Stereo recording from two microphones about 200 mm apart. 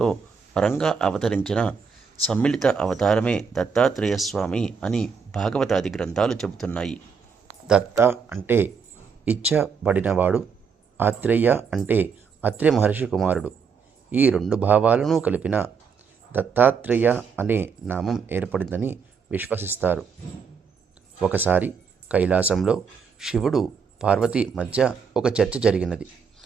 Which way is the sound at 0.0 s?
5° left (ahead or behind).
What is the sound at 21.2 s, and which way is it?
Speech, 5° right (ahead or behind).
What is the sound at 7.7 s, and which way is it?
Speech, 5° right (ahead or behind).